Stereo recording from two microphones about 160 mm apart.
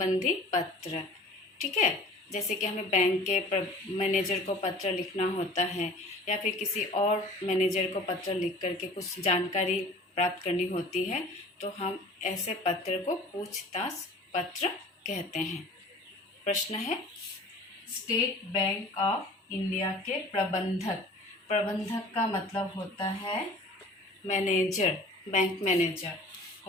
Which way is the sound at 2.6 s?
50° left (ahead or behind).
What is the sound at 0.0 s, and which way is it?
Speech, 50° left (ahead or behind).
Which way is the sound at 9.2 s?
45° left (ahead or behind).